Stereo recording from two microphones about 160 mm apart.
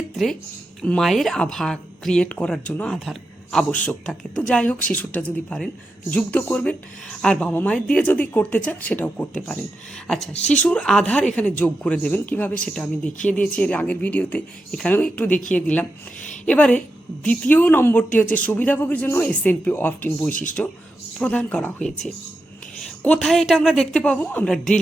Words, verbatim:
ক্ষেত্রে মায়ের আভা ক্রিয়েট করার জন্য আধার আবশ্যক থাকে। তো যাই হোক, শিশুরটা যদি পারেন যুক্ত করবেন, আর বাবা মায়ের দিয়ে যদি করতে চান সেটাও করতে পারেন। আচ্ছা, শিশুর আধার এখানে যোগ করে দেবেন কিভাবে সেটা আমি দেখিয়ে দিয়েছি এর আগের ভিডিওতে, এখানেও একটু দেখিয়ে দিলাম। এবারে দ্বিতীয় নম্বরটি হচ্ছে সুবিধাভোগীর জন্য S N P opt in বৈশিষ্ট্য প্রদান করা হয়েছে। কোথায় এটা আমরা দেখতে পাবো? আমরা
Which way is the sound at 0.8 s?
5° left (ahead or behind).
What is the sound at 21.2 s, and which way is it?
A woman's voice, 10° left (ahead or behind).